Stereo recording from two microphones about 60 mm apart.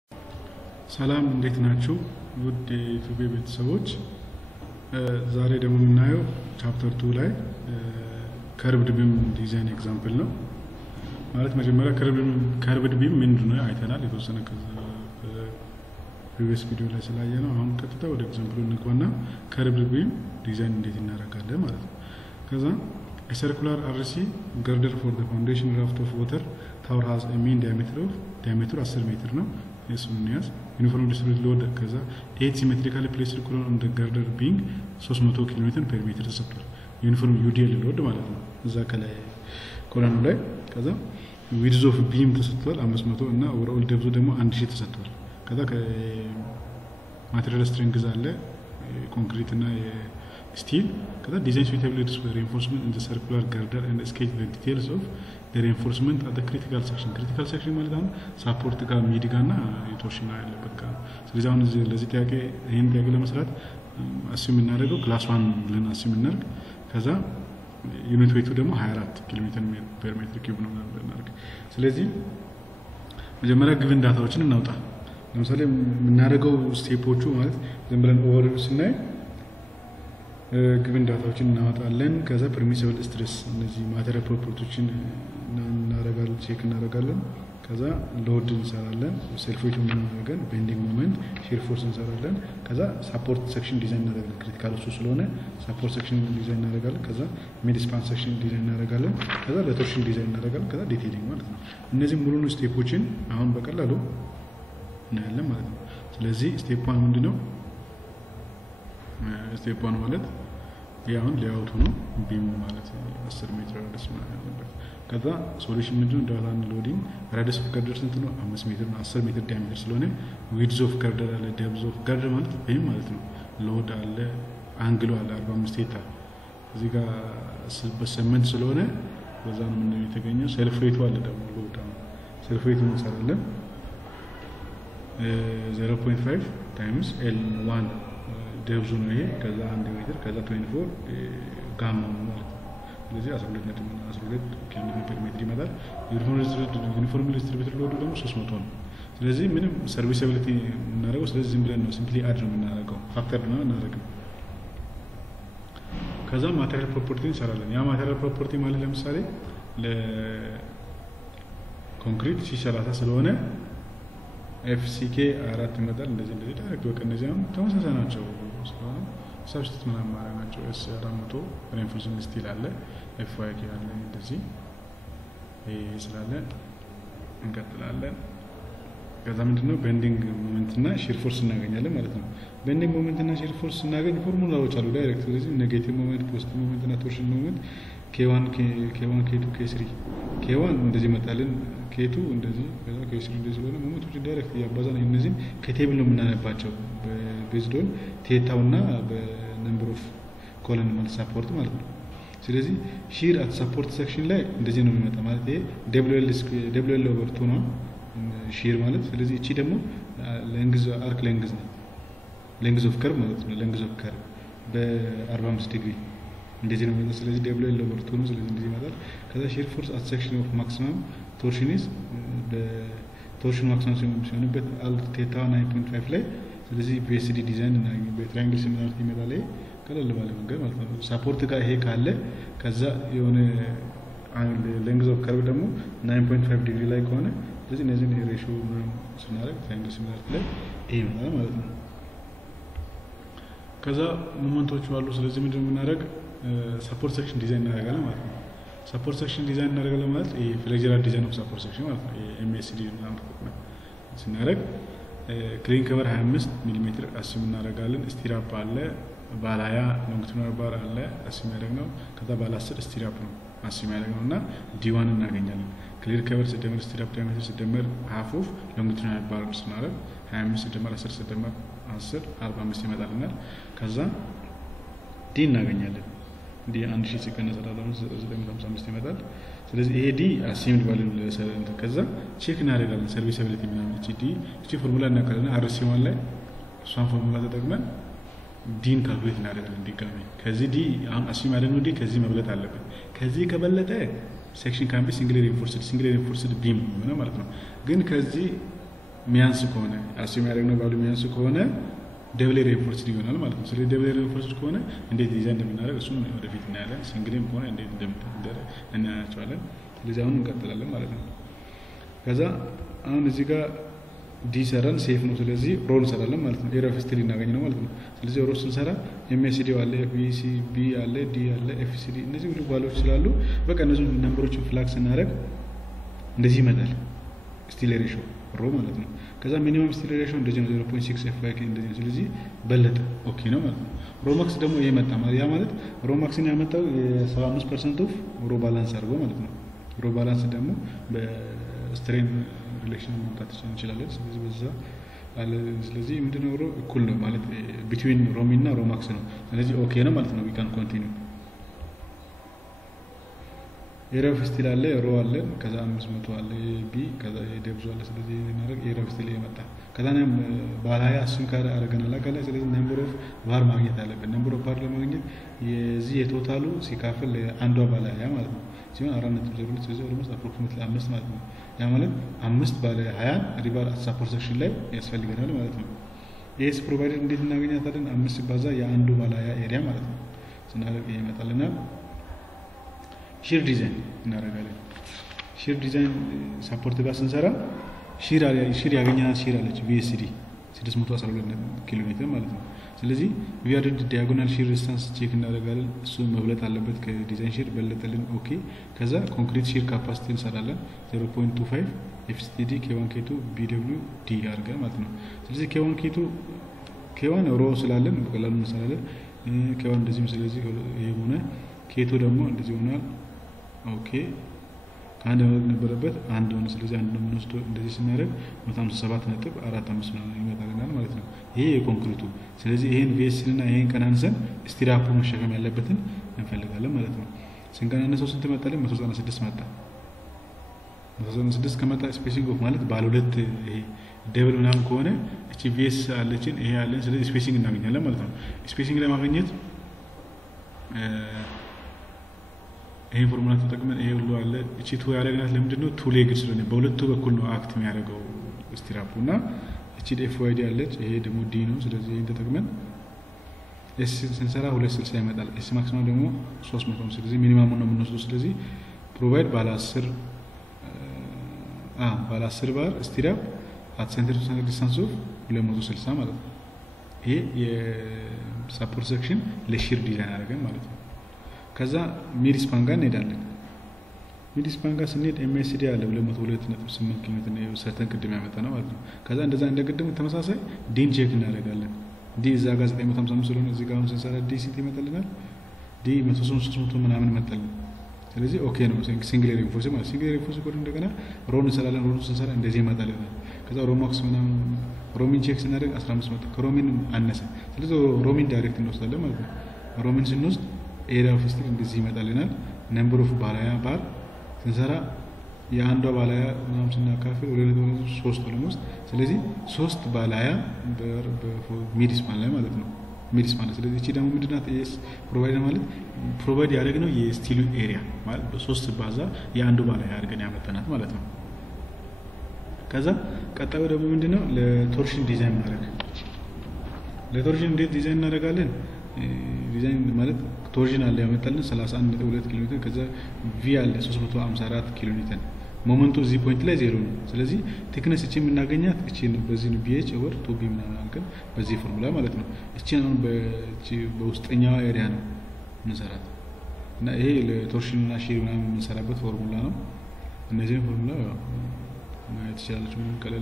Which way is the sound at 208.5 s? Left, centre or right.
Centre.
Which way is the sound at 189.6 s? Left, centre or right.
Centre.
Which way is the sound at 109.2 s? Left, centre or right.
Centre.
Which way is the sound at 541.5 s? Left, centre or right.
Centre.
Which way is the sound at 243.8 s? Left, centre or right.
Centre.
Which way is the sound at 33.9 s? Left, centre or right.
Centre.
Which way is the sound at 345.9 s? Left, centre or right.
Centre.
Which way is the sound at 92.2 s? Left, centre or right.
Centre.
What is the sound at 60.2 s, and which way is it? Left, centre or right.
Speech, left.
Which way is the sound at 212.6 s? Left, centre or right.
Centre.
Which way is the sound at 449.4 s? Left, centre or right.
Left.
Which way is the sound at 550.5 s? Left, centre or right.
Centre.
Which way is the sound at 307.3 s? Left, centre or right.
Centre.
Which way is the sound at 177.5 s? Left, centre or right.
Centre.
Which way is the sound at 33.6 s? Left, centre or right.
Centre.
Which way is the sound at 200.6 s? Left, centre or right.
Centre.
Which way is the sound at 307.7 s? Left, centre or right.
Centre.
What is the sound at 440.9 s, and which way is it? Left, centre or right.
A man's voice, centre.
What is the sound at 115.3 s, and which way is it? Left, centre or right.
A man's voice, centre.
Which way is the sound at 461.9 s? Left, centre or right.
Centre.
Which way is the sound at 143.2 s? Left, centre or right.
Centre.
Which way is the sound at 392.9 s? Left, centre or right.
Centre.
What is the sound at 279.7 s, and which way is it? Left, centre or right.
A man's voice, centre.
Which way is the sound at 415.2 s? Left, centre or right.
Centre.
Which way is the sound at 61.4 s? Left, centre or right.
Centre.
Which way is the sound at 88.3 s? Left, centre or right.
Centre.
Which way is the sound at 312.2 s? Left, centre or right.
Centre.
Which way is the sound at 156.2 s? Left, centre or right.
Centre.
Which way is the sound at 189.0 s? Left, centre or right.
Centre.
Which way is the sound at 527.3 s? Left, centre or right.
Centre.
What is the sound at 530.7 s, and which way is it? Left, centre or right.
A man's voice, centre.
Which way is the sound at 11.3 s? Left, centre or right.
Centre.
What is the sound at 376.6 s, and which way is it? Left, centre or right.
A man's voice, centre.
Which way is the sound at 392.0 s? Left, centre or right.
Centre.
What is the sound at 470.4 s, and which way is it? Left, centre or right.
A man's voice, centre.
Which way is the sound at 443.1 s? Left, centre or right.
Centre.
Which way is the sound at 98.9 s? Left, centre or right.
Right.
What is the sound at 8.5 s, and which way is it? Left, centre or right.
Speech, centre.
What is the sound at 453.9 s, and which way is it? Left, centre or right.
A man's voice, centre.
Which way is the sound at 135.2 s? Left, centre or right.
Centre.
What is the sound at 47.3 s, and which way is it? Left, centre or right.
A man's voice, centre.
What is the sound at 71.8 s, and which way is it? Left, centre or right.
A man's voice, centre.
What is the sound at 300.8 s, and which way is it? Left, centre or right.
A man's voice, centre.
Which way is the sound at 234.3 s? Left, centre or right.
Centre.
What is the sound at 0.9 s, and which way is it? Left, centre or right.
Speech, centre.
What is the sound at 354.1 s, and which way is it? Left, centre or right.
A man's voice, centre.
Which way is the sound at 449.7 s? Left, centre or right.
Centre.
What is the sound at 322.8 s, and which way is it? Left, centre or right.
A man's voice, centre.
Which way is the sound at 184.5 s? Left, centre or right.
Centre.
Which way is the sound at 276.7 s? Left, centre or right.
Centre.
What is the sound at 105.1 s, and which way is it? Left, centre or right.
A man's voice, centre.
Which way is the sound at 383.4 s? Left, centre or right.
Centre.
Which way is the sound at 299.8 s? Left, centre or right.
Centre.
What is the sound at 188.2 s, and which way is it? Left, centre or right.
A man's voice, centre.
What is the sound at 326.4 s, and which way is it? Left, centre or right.
A man's voice, centre.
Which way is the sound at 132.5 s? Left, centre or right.
Centre.